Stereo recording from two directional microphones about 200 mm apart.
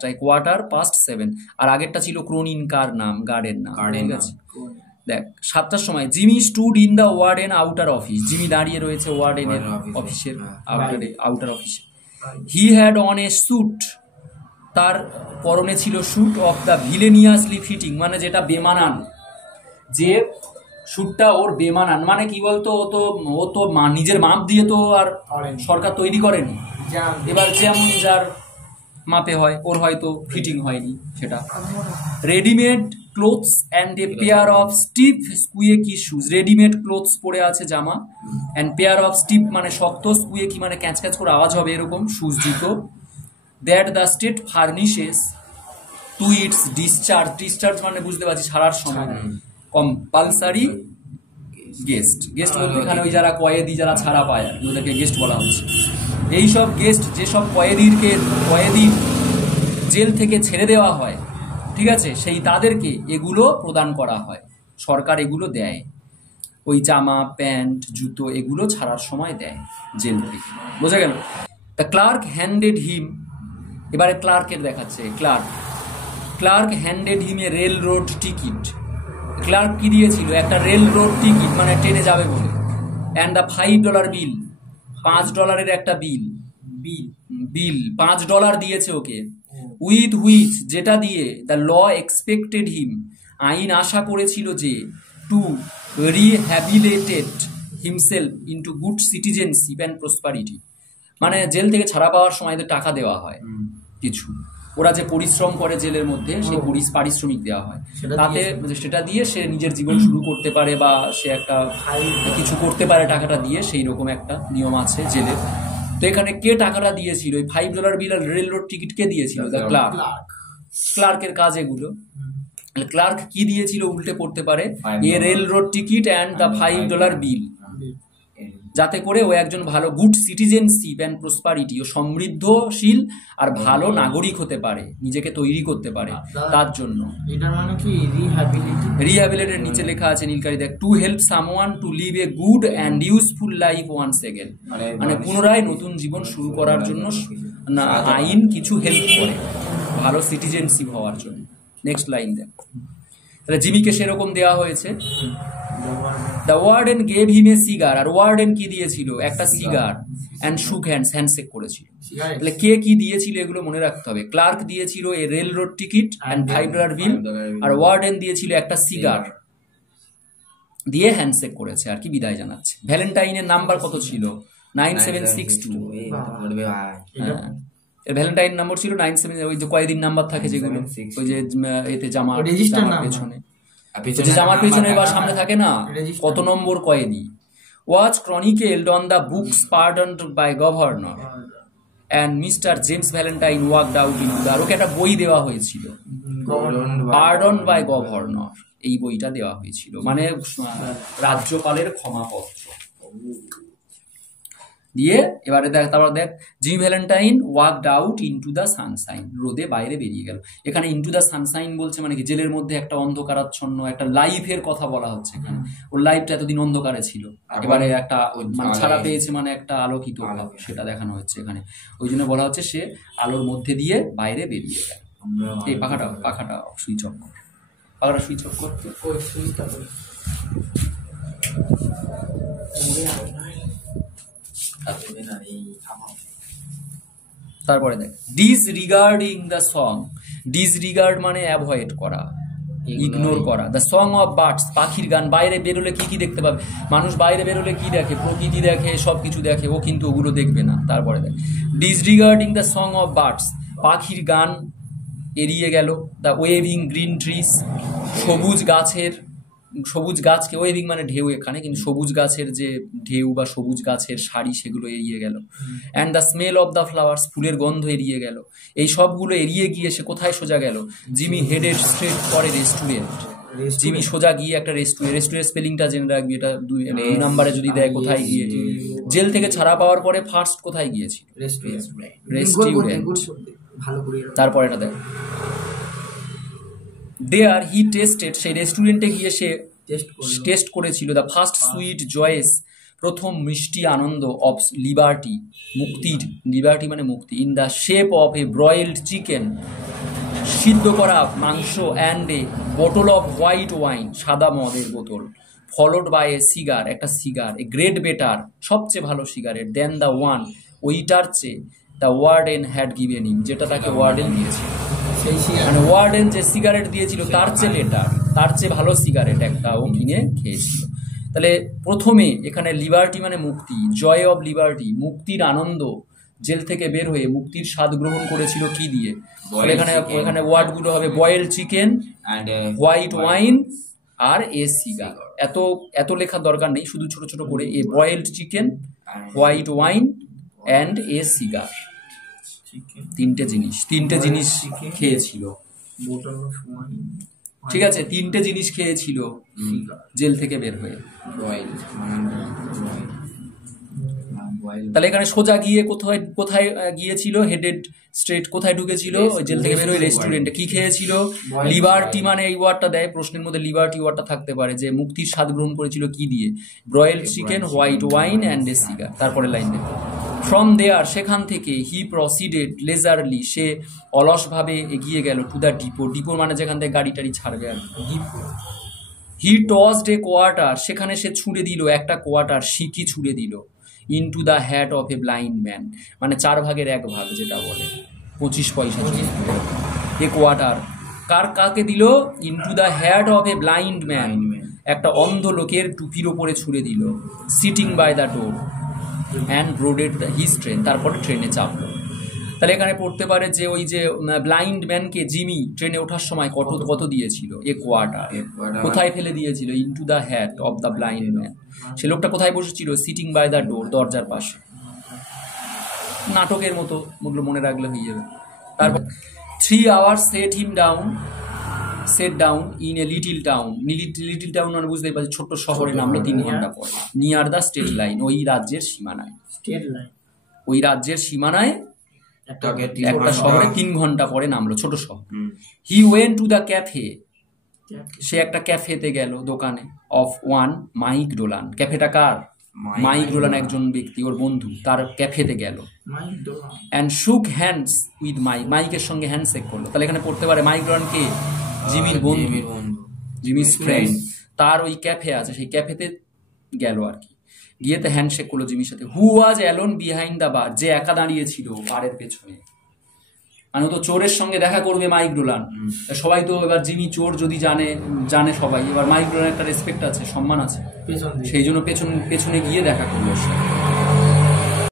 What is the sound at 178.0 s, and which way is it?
Speech, 45° left (ahead or behind).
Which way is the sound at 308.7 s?
40° left (ahead or behind).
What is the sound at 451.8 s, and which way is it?
Speech, 40° left (ahead or behind).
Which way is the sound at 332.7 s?
40° left (ahead or behind).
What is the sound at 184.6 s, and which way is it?
Speech, 40° left (ahead or behind).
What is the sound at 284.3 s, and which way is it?
Speech, 45° left (ahead or behind).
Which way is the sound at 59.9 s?
45° left (ahead or behind).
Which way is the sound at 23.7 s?
40° left (ahead or behind).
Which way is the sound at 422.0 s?
45° left (ahead or behind).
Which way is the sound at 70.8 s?
45° left (ahead or behind).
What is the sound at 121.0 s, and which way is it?
Speech, 40° left (ahead or behind).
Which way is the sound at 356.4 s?
40° left (ahead or behind).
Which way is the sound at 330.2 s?
40° left (ahead or behind).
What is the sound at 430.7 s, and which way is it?
Speech, 45° left (ahead or behind).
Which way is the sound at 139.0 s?
45° left (ahead or behind).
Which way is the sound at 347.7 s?
40° left (ahead or behind).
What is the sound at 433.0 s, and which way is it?
Speech, 45° left (ahead or behind).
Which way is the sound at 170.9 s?
40° left (ahead or behind).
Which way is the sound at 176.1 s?
45° right (ahead or behind).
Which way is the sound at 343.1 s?
45° left (ahead or behind).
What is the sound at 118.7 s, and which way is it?
Speech, 40° left (ahead or behind).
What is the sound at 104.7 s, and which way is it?
A man's voice, 45° left (ahead or behind).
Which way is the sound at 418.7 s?
45° left (ahead or behind).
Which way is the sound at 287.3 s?
45° left (ahead or behind).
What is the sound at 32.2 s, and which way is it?
Speech, 50° left (ahead or behind).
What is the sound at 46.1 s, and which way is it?
Speech, 45° left (ahead or behind).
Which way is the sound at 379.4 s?
45° left (ahead or behind).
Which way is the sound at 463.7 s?
40° left (ahead or behind).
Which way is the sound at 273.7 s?
40° left (ahead or behind).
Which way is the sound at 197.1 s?
45° left (ahead or behind).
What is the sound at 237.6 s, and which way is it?
A man's voice, 50° left (ahead or behind).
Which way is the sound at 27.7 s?
40° left (ahead or behind).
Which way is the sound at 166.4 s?
45° left (ahead or behind).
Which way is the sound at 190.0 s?
45° left (ahead or behind).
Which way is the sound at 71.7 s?
50° left (ahead or behind).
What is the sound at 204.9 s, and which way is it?
Speech, 45° left (ahead or behind).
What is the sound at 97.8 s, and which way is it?
A man's voice, 45° left (ahead or behind).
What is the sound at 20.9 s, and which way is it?
Speech, 40° left (ahead or behind).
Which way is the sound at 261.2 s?
40° left (ahead or behind).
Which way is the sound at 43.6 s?
45° left (ahead or behind).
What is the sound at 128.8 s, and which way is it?
Speech, 45° left (ahead or behind).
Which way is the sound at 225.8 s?
45° left (ahead or behind).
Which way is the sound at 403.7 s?
40° left (ahead or behind).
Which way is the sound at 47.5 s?
40° left (ahead or behind).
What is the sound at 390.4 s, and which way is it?
A man's voice, 45° left (ahead or behind).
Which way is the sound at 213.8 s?
45° left (ahead or behind).